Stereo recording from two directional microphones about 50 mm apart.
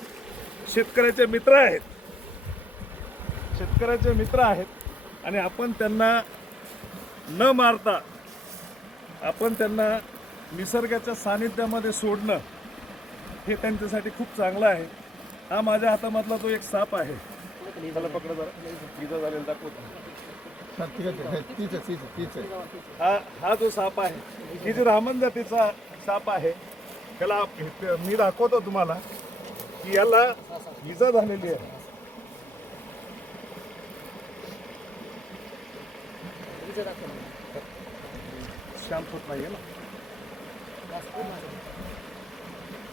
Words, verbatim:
शेतकऱ्याचे मित्र आहेत शेतकऱ्याचे मित्र आहेत आणि आपण त्यांना न मारता आपण त्यांना निसर्गाच्या सानिध्यामध्ये सोडणं हे त्यांच्यासाठी खूप चांगलं आहे. हा माझ्या हातामधला तो एक साप आहे. त्याला पकडा जरा, इजा झालेला दाखवतो. हा हा जो साप आहे ही जी रामन जातीचा साप आहे त्याला मी दाखवतो तुम्हाला की याला इजा झालेली आहे. शांत होत नाहीये ना.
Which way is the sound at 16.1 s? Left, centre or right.
Left.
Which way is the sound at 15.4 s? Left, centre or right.
Left.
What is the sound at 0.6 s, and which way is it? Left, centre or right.
Speech, left.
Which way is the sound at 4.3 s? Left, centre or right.
Left.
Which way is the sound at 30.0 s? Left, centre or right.
Left.